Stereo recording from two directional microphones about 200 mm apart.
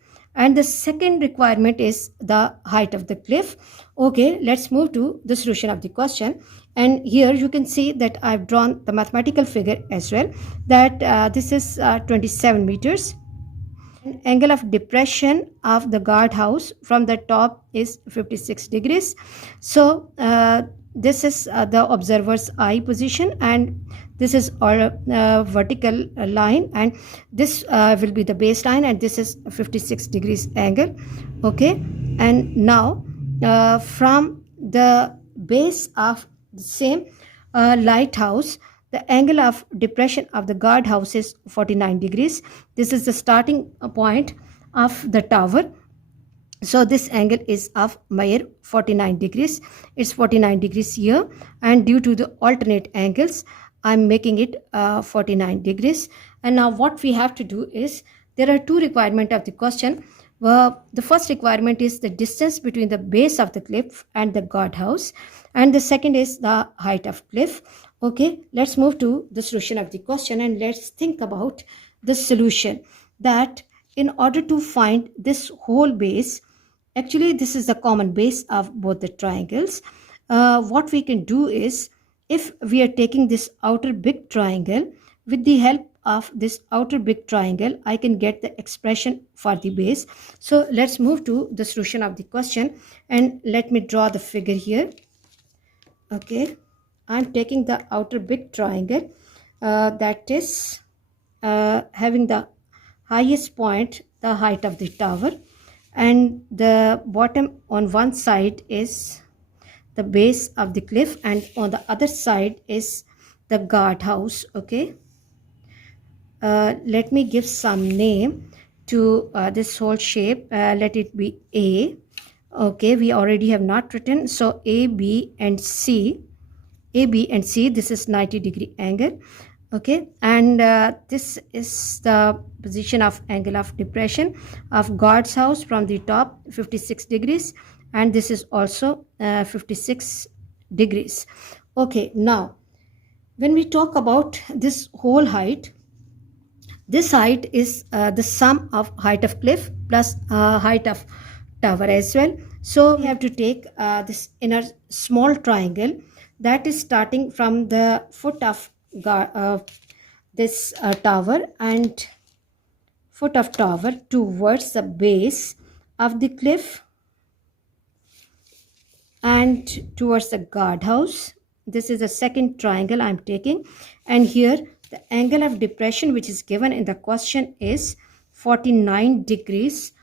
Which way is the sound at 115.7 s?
40° right (ahead or behind).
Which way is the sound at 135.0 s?
45° right (ahead or behind).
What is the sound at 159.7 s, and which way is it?
A woman's voice, 20° right (ahead or behind).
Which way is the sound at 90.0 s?
35° right (ahead or behind).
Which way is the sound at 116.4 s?
40° right (ahead or behind).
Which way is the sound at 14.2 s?
35° right (ahead or behind).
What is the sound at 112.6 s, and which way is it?
A woman's voice, 30° right (ahead or behind).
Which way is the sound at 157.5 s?
30° right (ahead or behind).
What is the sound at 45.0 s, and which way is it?
A woman's voice, 50° right (ahead or behind).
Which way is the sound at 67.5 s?
25° right (ahead or behind).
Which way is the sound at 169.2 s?
30° right (ahead or behind).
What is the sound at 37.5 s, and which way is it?
Speech, 45° right (ahead or behind).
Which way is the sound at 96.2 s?
30° right (ahead or behind).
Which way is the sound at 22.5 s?
35° right (ahead or behind).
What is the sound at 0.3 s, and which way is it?
A woman's voice, 40° right (ahead or behind).